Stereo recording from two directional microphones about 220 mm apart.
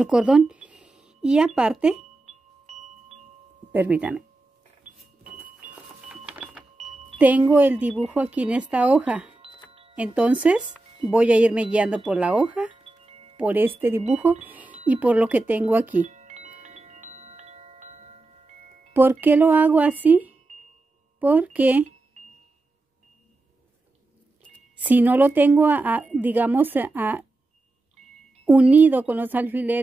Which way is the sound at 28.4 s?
5° right (ahead or behind).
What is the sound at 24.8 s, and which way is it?
Speech, 10° right (ahead or behind).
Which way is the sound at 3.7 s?
5° right (ahead or behind).